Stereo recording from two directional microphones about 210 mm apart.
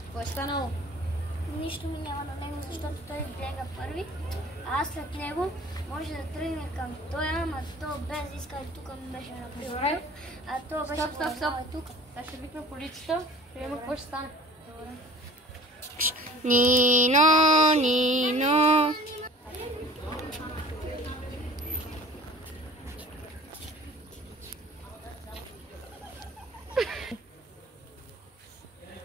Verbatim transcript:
Останало? Нищо ми няма на него, защото той бяга първи. Аз след него може да тръгне към той, ама то без да иска и тук ми беше направил. А то беше стоп, стоп, стоп. Тук. Сега ще викна полицията, да видим какво ще стане. Добре. Нино, Нино.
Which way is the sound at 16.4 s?
40° right (ahead or behind).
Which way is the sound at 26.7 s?
Centre (ahead or behind).